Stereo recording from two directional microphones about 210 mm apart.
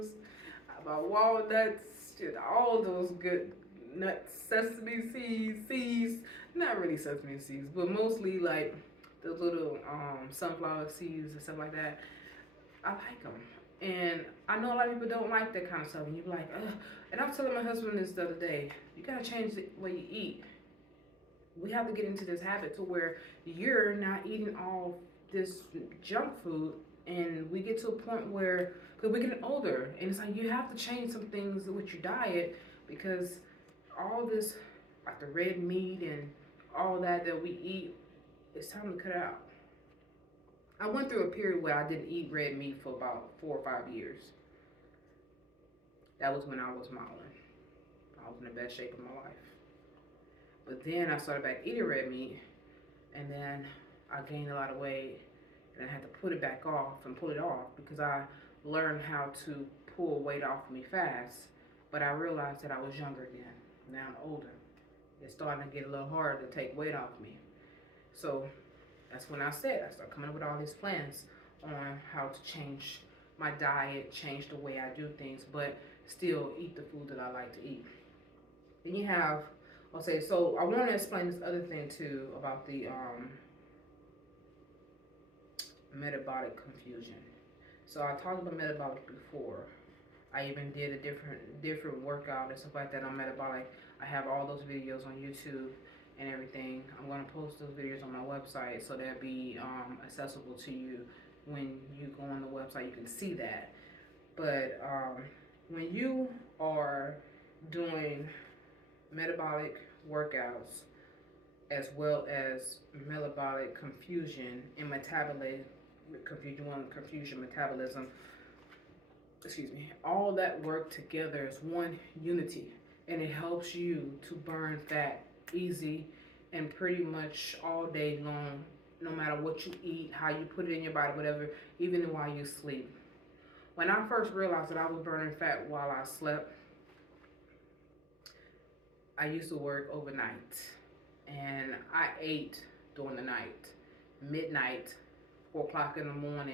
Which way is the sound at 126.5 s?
15° left (ahead or behind).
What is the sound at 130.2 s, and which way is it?
Speech, 15° left (ahead or behind).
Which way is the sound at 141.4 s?
15° left (ahead or behind).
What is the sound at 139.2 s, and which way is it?
Speech, 15° left (ahead or behind).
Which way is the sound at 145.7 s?
20° left (ahead or behind).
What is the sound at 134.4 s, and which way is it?
Speech, 20° left (ahead or behind).